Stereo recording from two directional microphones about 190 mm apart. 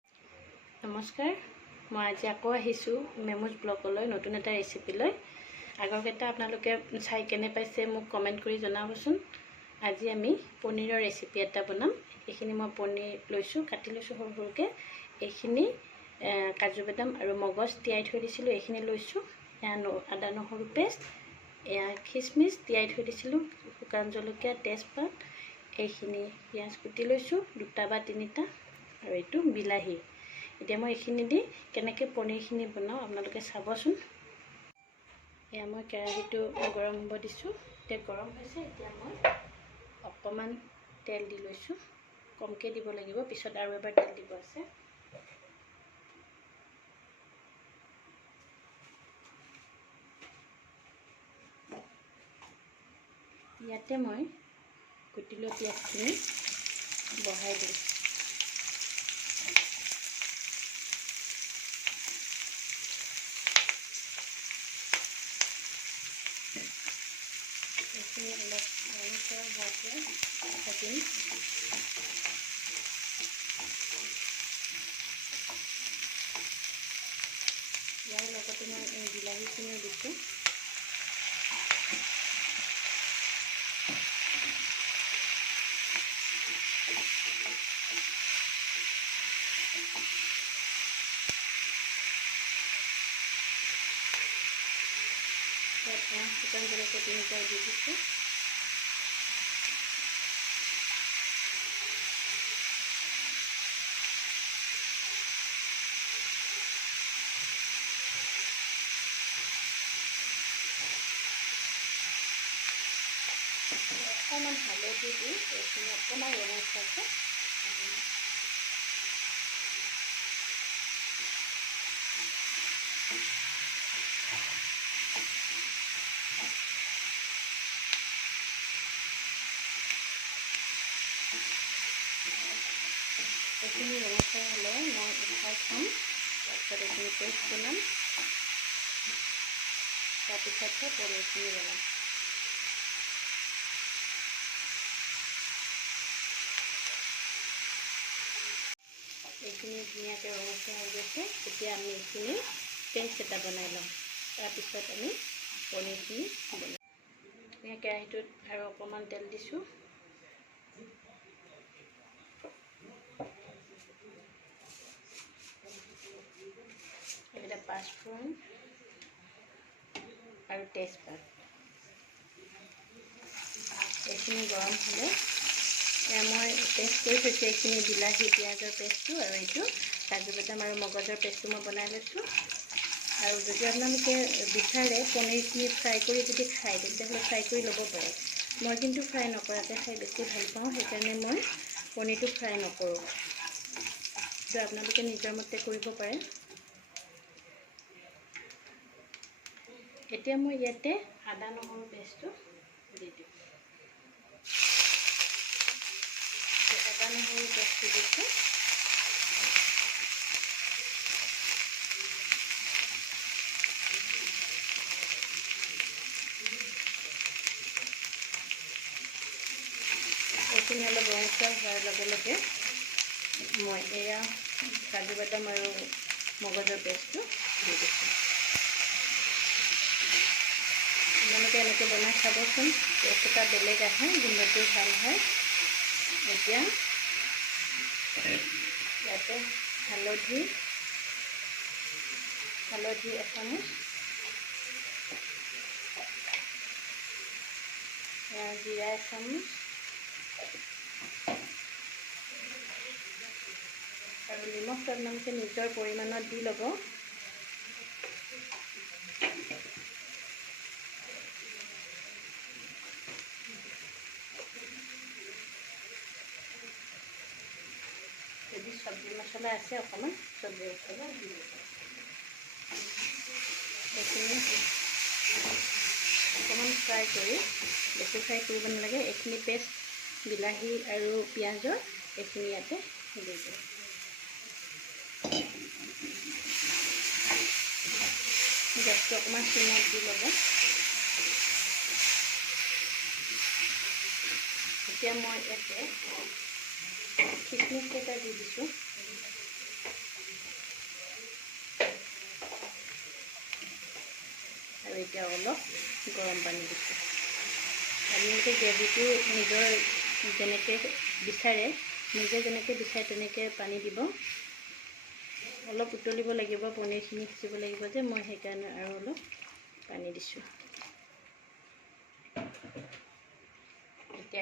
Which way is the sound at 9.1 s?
25° left (ahead or behind).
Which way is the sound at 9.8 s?
40° left (ahead or behind).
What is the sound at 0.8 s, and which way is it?
Speech, 40° left (ahead or behind).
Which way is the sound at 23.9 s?
40° left (ahead or behind).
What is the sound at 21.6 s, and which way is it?
A woman's voice, 40° left (ahead or behind).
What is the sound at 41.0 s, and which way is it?
Speech, 50° left (ahead or behind).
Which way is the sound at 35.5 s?
40° left (ahead or behind).